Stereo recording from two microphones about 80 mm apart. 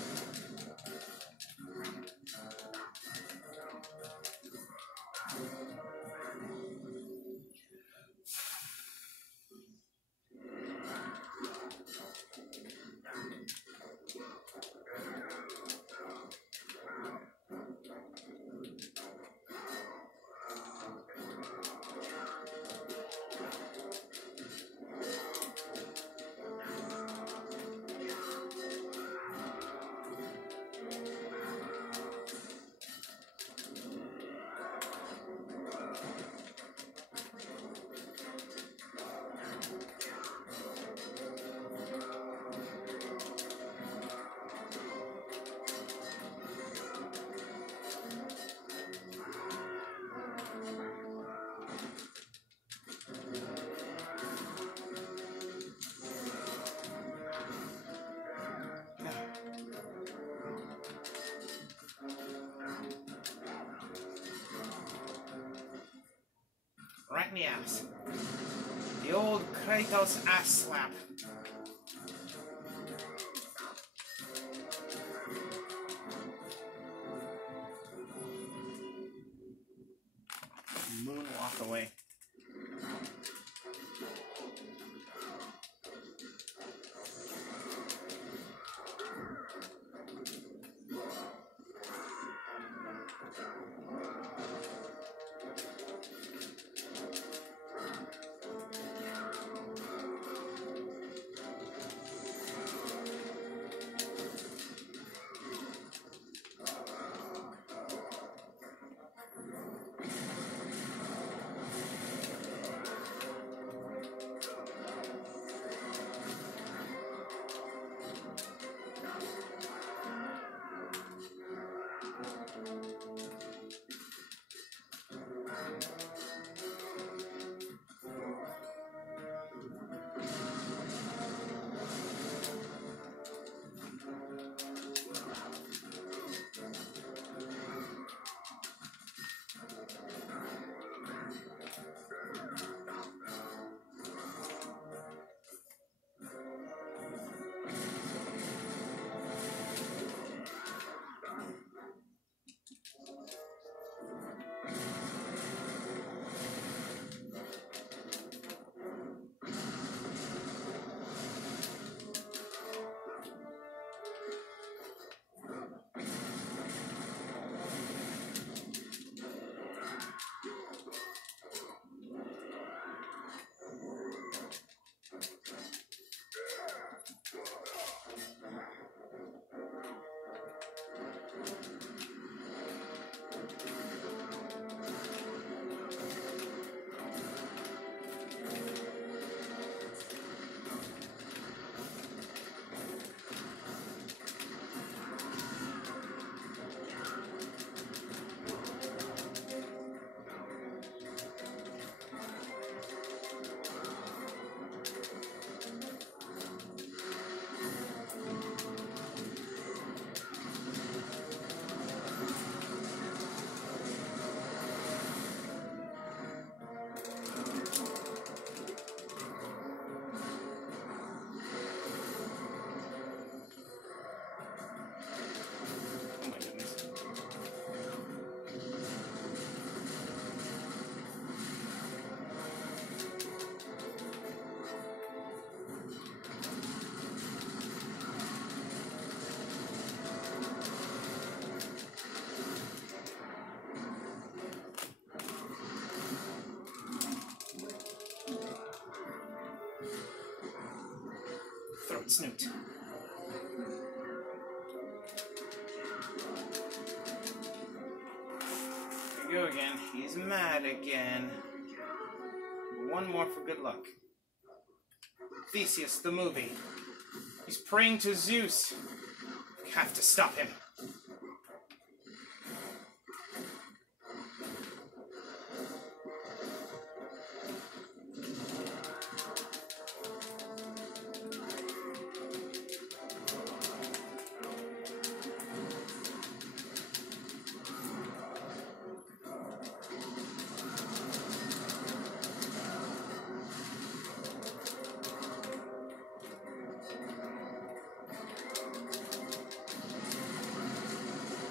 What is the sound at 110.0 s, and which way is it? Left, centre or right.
Rub, right.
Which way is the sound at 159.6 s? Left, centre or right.
Right.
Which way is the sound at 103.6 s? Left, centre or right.
Right.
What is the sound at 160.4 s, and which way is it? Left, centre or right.
Music, right.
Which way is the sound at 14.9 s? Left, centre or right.
Right.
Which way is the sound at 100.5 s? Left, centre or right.
Right.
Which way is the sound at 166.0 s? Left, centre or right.
Right.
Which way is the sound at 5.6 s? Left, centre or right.
Centre.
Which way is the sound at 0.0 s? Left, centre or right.
Right.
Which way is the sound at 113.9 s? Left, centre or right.
Right.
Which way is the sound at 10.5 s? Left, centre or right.
Centre.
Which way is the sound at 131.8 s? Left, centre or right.
Right.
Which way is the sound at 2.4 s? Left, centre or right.
Right.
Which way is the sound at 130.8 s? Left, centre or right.
Right.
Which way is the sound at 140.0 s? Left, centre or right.
Right.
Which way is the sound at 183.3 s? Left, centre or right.
Right.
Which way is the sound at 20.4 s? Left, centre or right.
Right.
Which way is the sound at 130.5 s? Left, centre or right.
Right.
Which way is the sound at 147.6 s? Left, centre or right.
Right.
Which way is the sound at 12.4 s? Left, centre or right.
Right.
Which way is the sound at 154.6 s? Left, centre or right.
Right.